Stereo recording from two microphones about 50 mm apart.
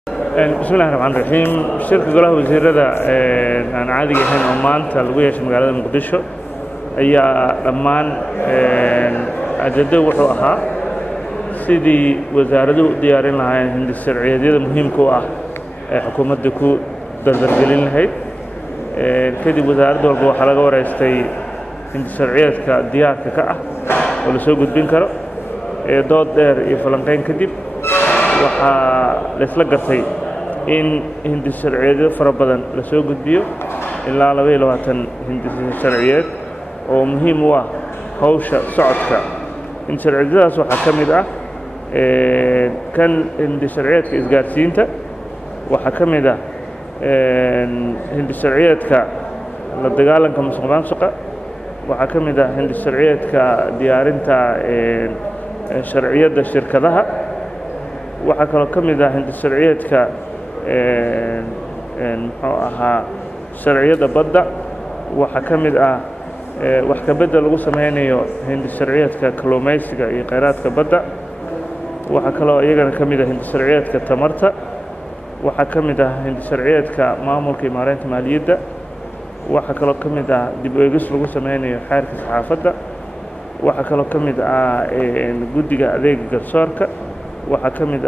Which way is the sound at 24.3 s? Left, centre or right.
Left.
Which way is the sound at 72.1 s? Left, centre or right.
Left.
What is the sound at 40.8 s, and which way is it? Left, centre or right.
Speech, left.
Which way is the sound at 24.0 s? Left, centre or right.
Centre.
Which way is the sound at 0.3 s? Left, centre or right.
Centre.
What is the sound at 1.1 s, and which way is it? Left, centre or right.
Speech, left.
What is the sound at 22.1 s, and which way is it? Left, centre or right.
Speech, left.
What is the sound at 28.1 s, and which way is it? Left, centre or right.
A man's voice, left.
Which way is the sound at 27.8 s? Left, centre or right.
Left.